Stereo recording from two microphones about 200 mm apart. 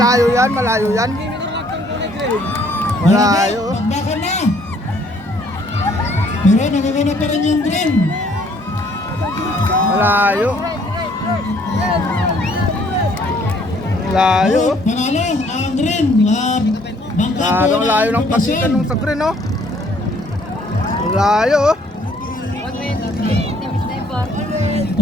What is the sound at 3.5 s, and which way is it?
Music, 35° left (ahead or behind).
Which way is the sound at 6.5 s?
35° left (ahead or behind).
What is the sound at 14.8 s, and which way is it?
A man's voice, 35° left (ahead or behind).